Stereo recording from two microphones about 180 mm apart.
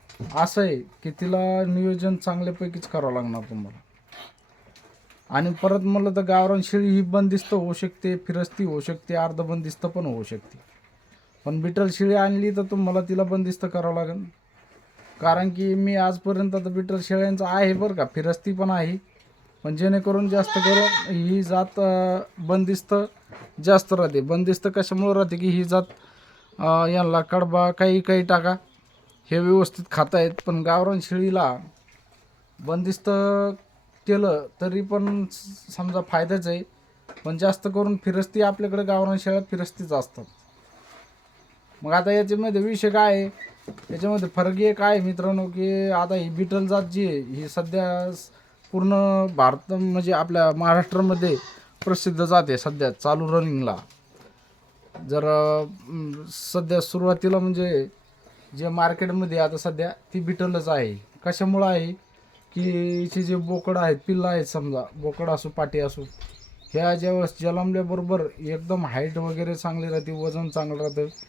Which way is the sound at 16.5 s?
25° left (ahead or behind).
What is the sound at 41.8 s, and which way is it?
Speech, centre (ahead or behind).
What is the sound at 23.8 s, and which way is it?
Speech, 5° left (ahead or behind).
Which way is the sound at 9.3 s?
20° left (ahead or behind).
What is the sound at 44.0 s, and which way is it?
Speech, 5° left (ahead or behind).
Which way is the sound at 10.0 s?
5° left (ahead or behind).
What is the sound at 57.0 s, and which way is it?
A man's voice, 20° left (ahead or behind).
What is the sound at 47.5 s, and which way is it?
Speech, centre (ahead or behind).